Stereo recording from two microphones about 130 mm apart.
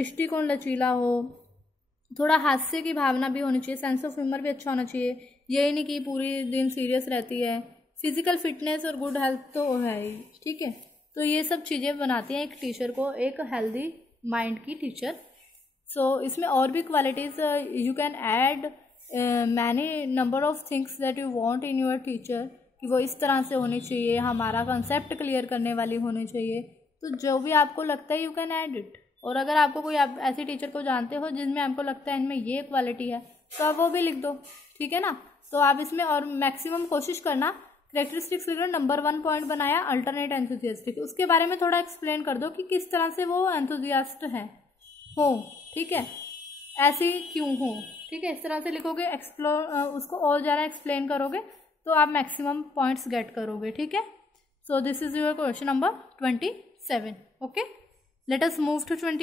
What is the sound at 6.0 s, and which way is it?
A woman's voice, 15° left (ahead or behind).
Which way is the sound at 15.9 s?
15° left (ahead or behind).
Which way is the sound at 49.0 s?
15° left (ahead or behind).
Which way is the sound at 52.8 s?
Centre (ahead or behind).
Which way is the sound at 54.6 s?
15° left (ahead or behind).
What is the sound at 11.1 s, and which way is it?
A woman's voice, 10° left (ahead or behind).